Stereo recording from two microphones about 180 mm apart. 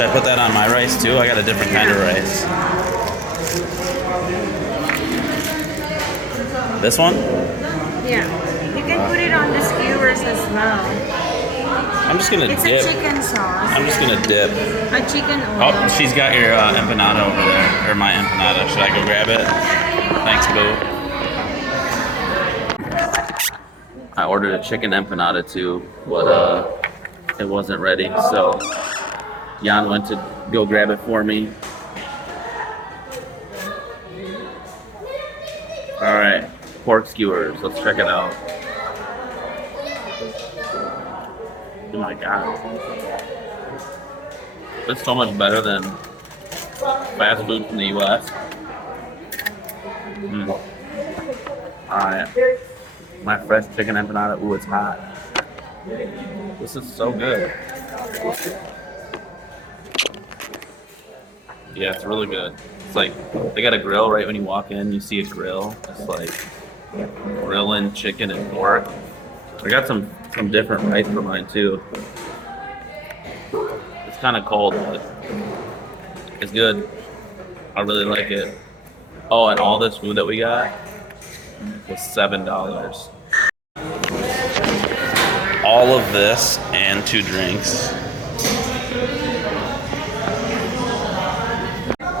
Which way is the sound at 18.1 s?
45° left (ahead or behind).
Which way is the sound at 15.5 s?
10° left (ahead or behind).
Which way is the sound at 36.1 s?
10° right (ahead or behind).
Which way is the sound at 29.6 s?
10° right (ahead or behind).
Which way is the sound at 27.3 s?
10° right (ahead or behind).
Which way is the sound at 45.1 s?
Centre (ahead or behind).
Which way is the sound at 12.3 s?
30° left (ahead or behind).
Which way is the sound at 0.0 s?
15° left (ahead or behind).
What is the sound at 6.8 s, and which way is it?
Speech, 15° left (ahead or behind).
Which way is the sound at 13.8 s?
25° left (ahead or behind).